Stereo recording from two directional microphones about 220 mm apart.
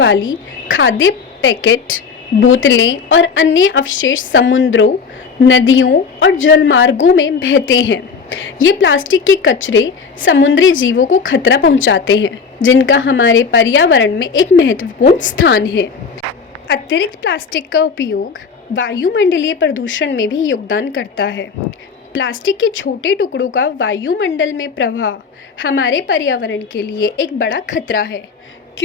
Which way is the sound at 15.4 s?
60° left (ahead or behind).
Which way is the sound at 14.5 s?
60° left (ahead or behind).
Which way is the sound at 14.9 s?
35° left (ahead or behind).